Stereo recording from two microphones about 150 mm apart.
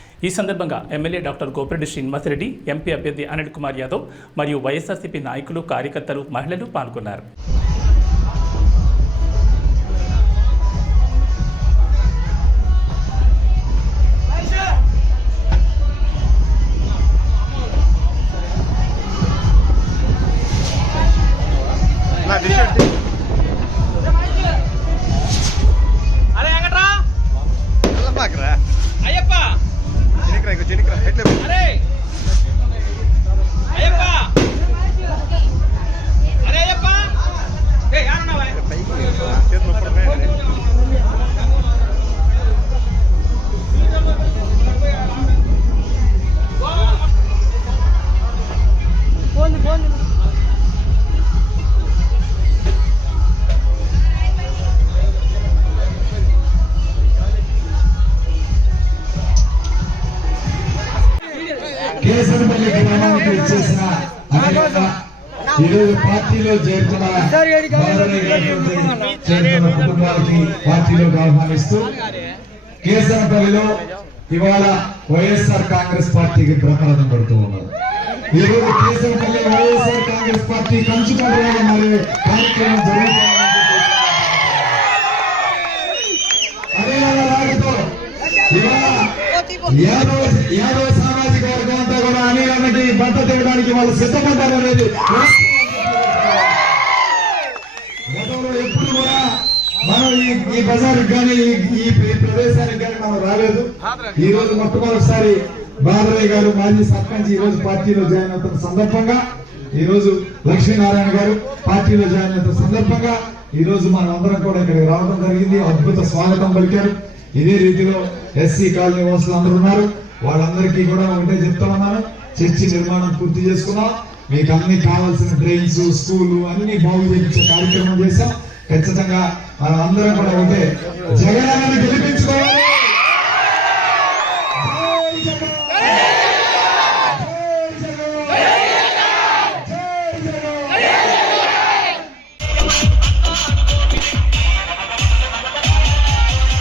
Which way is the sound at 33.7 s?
45° left (ahead or behind).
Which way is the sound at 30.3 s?
15° left (ahead or behind).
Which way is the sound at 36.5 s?
55° left (ahead or behind).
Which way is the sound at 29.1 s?
55° left (ahead or behind).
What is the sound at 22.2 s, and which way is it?
Speech, 30° left (ahead or behind).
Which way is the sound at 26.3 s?
20° right (ahead or behind).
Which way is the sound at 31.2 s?
20° left (ahead or behind).